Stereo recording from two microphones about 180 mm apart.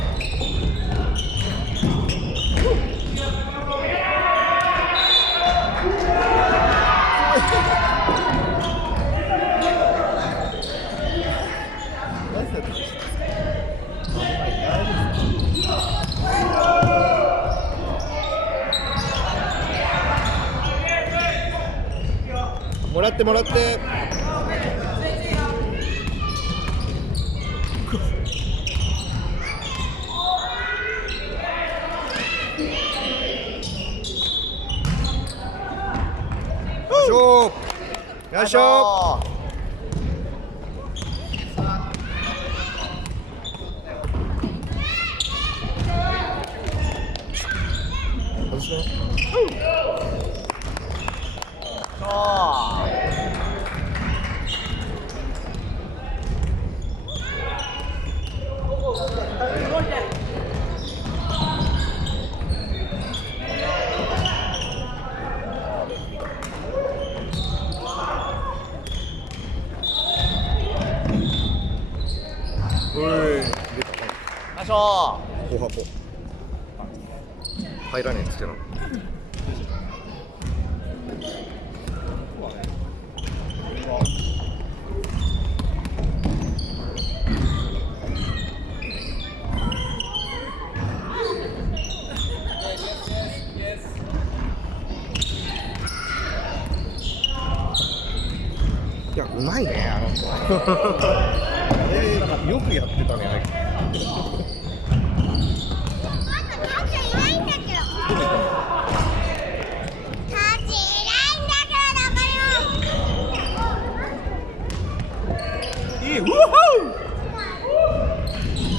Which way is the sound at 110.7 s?
25° left (ahead or behind).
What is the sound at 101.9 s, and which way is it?
Basketball bounce, 40° left (ahead or behind).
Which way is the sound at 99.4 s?
20° right (ahead or behind).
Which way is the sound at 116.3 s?
10° left (ahead or behind).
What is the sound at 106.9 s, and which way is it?
Music, 65° left (ahead or behind).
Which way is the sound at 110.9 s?
5° left (ahead or behind).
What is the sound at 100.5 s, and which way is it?
Speech, 10° left (ahead or behind).